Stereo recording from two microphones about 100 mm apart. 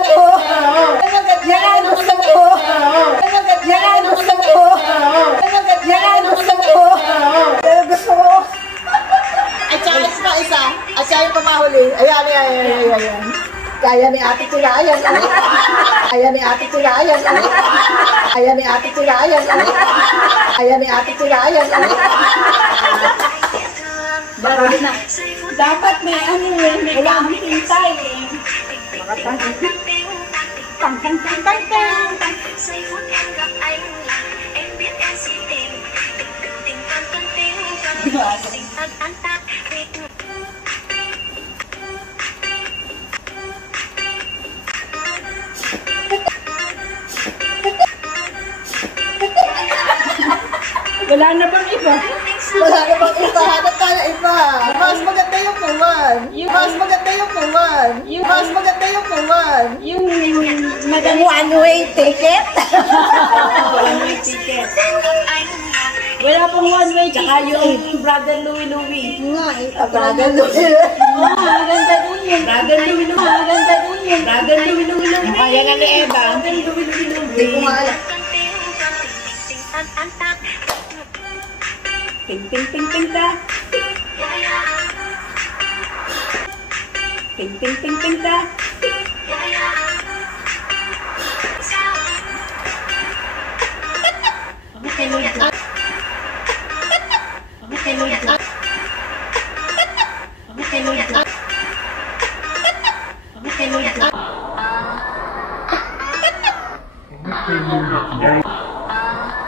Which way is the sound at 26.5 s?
15° left (ahead or behind).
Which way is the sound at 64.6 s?
15° left (ahead or behind).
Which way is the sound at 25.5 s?
50° left (ahead or behind).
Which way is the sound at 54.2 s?
35° right (ahead or behind).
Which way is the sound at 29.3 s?
15° left (ahead or behind).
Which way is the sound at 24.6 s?
15° left (ahead or behind).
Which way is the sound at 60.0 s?
15° left (ahead or behind).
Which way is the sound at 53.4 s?
45° right (ahead or behind).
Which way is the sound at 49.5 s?
15° left (ahead or behind).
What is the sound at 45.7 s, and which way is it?
Music, 10° left (ahead or behind).